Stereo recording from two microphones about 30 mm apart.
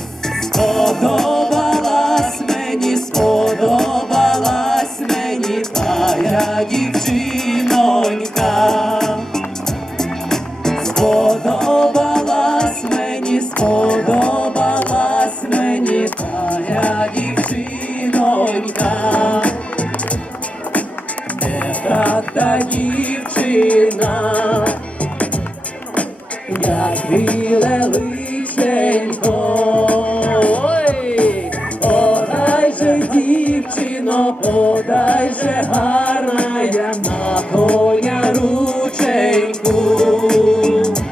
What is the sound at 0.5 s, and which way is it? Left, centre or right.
Music, centre.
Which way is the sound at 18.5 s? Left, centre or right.
Left.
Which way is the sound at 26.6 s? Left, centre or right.
Left.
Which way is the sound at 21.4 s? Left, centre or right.
Left.